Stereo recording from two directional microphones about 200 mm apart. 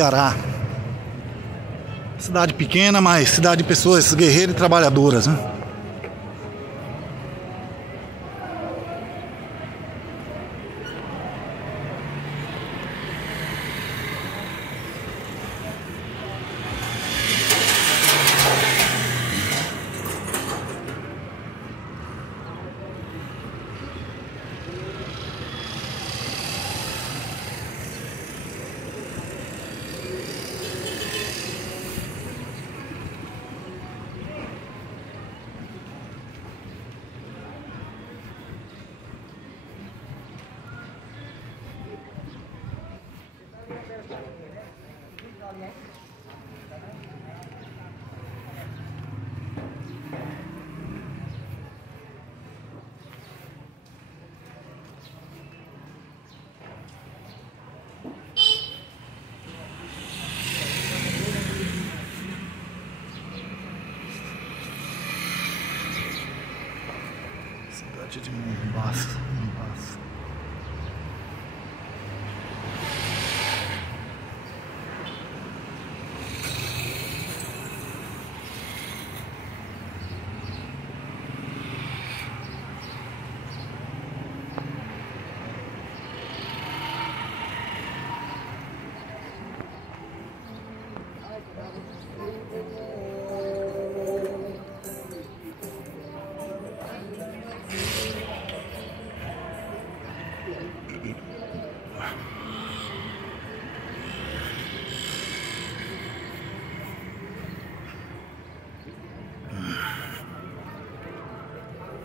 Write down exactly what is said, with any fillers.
Ceará. Cidade pequena, mas cidade de pessoas guerreiras e trabalhadoras, né? Cidade de Mombasa, Mombasa.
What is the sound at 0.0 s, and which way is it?
Speech, 10° right (ahead or behind).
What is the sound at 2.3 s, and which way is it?
A man's voice, centre (ahead or behind).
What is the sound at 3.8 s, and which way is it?
Speech, 20° right (ahead or behind).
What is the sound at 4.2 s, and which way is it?
A man's voice, 5° right (ahead or behind).